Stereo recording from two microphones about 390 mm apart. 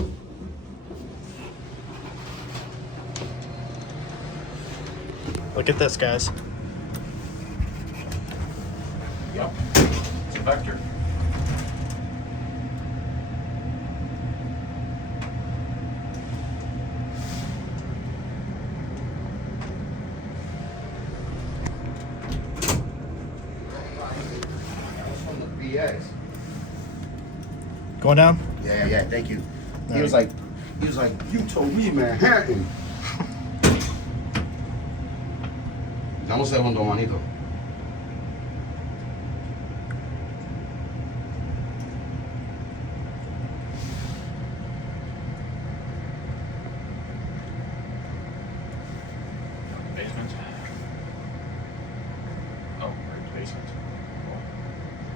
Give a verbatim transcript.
Look at this, guys. Yep, it's a vector. Going down? Yeah, yeah, thank you. He right. was like, he was like, you told me Manhattan. Dame un segundo, manito. Basement. Oh, we're in the basement.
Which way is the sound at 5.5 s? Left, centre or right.
Centre.